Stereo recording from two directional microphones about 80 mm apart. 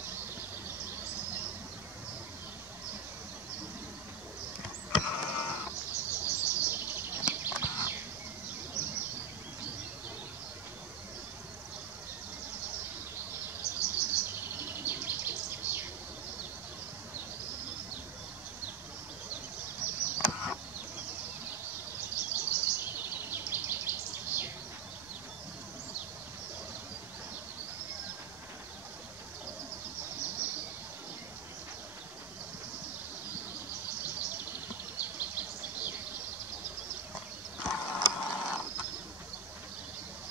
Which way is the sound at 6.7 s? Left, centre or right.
Right.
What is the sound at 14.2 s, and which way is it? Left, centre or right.
Bird, right.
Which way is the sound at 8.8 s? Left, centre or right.
Centre.